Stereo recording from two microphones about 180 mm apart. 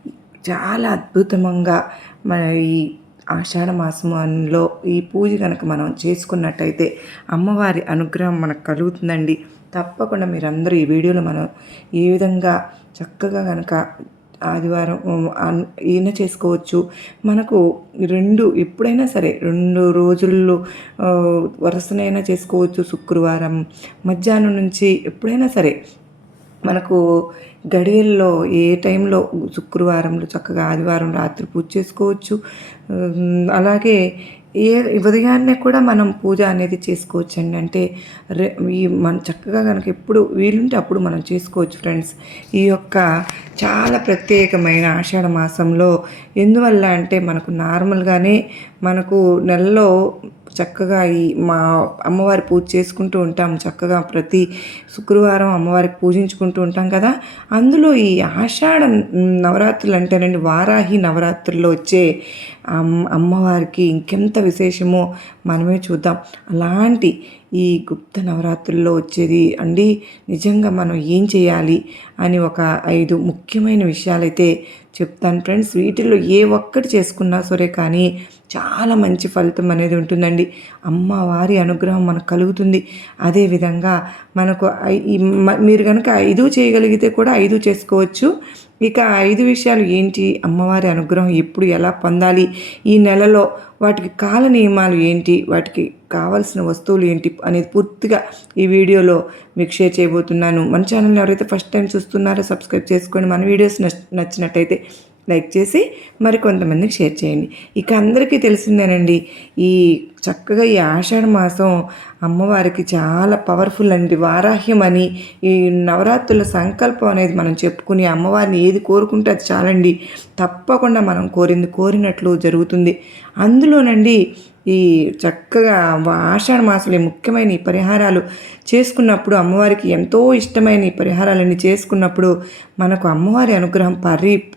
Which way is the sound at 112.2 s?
30° right (ahead or behind).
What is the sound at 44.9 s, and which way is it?
Speech, 40° right (ahead or behind).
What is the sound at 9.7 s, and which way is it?
A woman's voice, 25° right (ahead or behind).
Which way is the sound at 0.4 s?
20° right (ahead or behind).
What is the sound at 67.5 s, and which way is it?
Speech, 30° right (ahead or behind).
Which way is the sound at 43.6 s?
45° right (ahead or behind).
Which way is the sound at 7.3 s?
5° right (ahead or behind).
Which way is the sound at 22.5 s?
30° right (ahead or behind).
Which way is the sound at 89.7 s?
35° right (ahead or behind).